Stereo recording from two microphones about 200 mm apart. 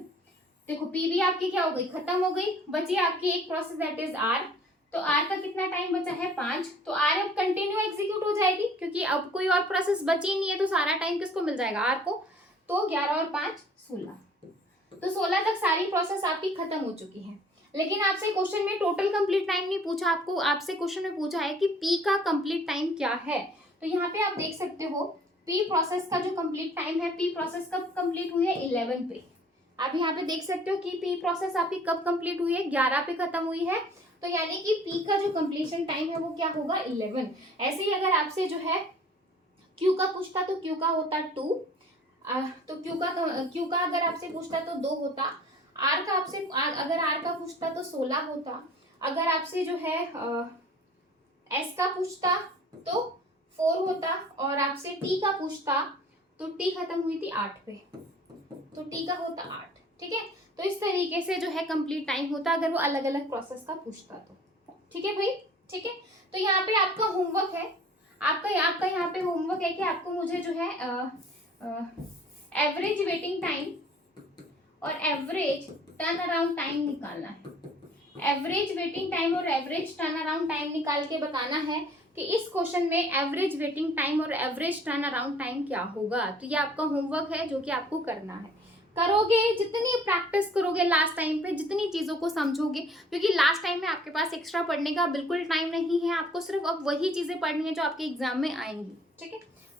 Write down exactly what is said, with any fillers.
देखो पी भी आपकी क्या हो गई, खत्म हो गई, बची आपकी एक प्रोसेस दैट इज आर। तो आर का कितना टाइम बचा है, पांच। तो आर अब कंटिन्यू एग्जीक्यूट हो जाएगी क्योंकि अब कोई और प्रोसेस बची नहीं है, तो सारा टाइम किसको मिल जाएगा, आर को। तो ग्यारह और पांच सोलह, तो सोलह तक सारी प्रोसेस आपकी खत्म हो चुकी है। लेकिन आपसे क्वेश्चन में टोटल कंप्लीट टाइम नहीं पूछा आपको, आपसे क्वेश्चन में पूछा है कि पी का कंप्लीट टाइम क्या है। तो यहाँ पे आप देख सकते हो पी प्रोसेस का जो कंप्लीट टाइम है, पी प्रोसेस कब कंप्लीट हुई है, इलेवन पे। आप यहाँ पे देख सकते हो कि पी प्रोसेस आपकी कब कंप्लीट हुई है, ग्यारह पे खत्म हुई है। तो यानी कि पी का जो कंप्लीशन टाइम है वो क्या होगा, इलेवन। ऐसे ही अगर आपसे जो है क्यू का पूछता तो क्यू का होता टू, तो क्यू का क्यू का अगर आपसे पूछता तो दो होता। आर का आपसे अगर आर का पूछता तो सोलह होता। अगर आपसे जो है एस का पूछता तो फोर होता, और आपसे टी का पूछता तो टी खत्म हुई थी आठ पे, तो टी का होता आठ। ठीक है, तो इस तरीके से जो है कंप्लीट टाइम होता अगर वो अलग अलग प्रोसेस का पूछता तो। ठीक है भाई, ठीक है। तो यहाँ पे आपका होमवर्क है, आपका आपका यहाँ पे होमवर्क है कि आपको मुझे जो है एवरेज वेटिंग टाइम और एवरेज टर्न अराउंड टाइम निकालना है। एवरेज वेटिंग टाइम और एवरेज टर्न अराउंड टाइम निकाल के बताना है कि इस क्वेश्चन में एवरेज वेटिंग टाइम और एवरेज टर्न अराउंड टाइम क्या होगा। तो ये आपका होमवर्क है जो कि आपको करना है। करोगे, जितनी प्रैक्टिस करोगे लास्ट टाइम पे, जितनी चीज़ों को समझोगे, क्योंकि लास्ट टाइम में आपके पास एक्स्ट्रा पढ़ने का बिल्कुल टाइम नहीं है, आपको सिर्फ अब वही चीज़ें पढ़नी है जो आपके एग्जाम में आएंगी। ठीक है,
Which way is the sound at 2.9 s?
10° right (ahead or behind).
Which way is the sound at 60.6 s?
10° right (ahead or behind).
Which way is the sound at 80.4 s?
15° right (ahead or behind).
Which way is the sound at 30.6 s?
5° right (ahead or behind).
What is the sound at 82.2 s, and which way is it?
A woman's voice, 10° right (ahead or behind).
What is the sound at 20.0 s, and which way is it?
A child's voice, centre (ahead or behind).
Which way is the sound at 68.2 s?
5° right (ahead or behind).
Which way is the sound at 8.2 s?
15° right (ahead or behind).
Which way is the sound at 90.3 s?
5° right (ahead or behind).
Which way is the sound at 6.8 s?
5° left (ahead or behind).